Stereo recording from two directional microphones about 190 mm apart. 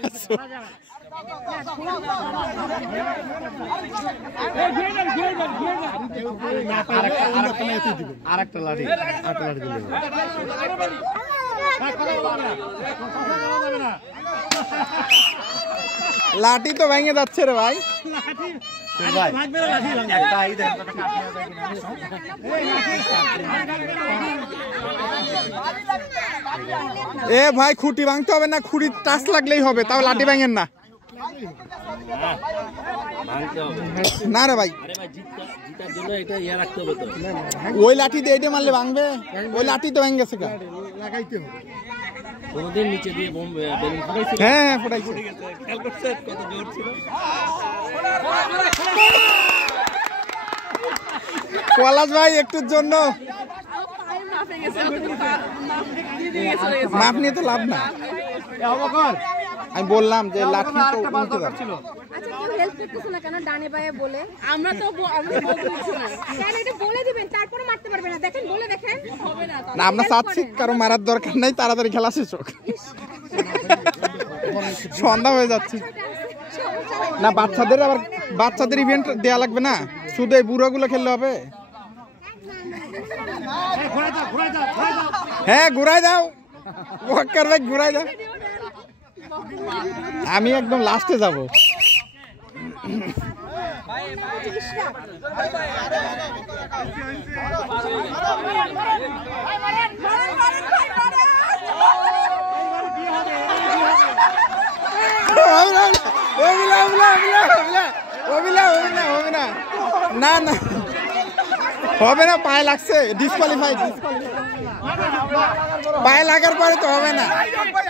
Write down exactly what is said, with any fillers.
আরেকটা লাঠি আরেকটা লাঠি দিলে লাঠি তো ভেঙে যাচ্ছে রে ভাই। এ ভাই খুঁটি ভাঙতে হবে না, খুঁটি টাচ লাগলেই হবে, তাও লাঠি ভাঙেন না। না রে ভাই ওই লাঠি দিয়ে এটা মারলে ভাঙবে, ওই লাঠি তো ভেঙে গেছে। লাগাইতে হবে কোনদিন নিচে দিয়ে বোম বেলুন ফুটাইছে? হ্যাঁ হ্যাঁ ফুটাইছে। খেয়াল করছে কত জোর ছিল। পলাশ ভাই একটুর জন্য মাপ নিয়ে তো লাভ না। আমি বললাম যে লাঠি তো উল্টে যাচ্ছিল। আচ্ছা কেউ হেল্প করতেছ না কেন ডানে বায়ে বলে? আমরা তো আমরা বলছি না কেন, এটা বলে দিবেন তারপরে মারতে পারবে না। দেখেন বলে দেখেন হবে না। না আমরা চাচ্ছি কারো মারার দরকার নাই, তাড়াতাড়ি খেলা শেষ হোক, সন্ধ্যা হয়ে যাচ্ছে। না বাচ্চাদের আবার বাচ্চাদের ইভেন্ট দেয়া লাগবে না, শুধু এই বুড়োগুলো খেললে হবে। হ্যাঁ ঘুরাই দাও ওয়াক্কার ভাই ঘুরাই দাও, আমি একদম লাস্টে যাব। না না হবে না, পায়ে লাগছে, ডিসকোয়ালিফাই। পায়ে লাগার পরে তো হবে না।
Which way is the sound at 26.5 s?
5° left (ahead or behind).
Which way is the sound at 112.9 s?
20° left (ahead or behind).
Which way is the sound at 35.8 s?
35° left (ahead or behind).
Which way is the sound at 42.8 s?
45° left (ahead or behind).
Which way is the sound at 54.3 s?
60° right (ahead or behind).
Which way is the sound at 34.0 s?
20° left (ahead or behind).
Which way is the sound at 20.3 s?
15° left (ahead or behind).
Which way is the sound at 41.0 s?
50° left (ahead or behind).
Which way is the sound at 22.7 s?
65° left (ahead or behind).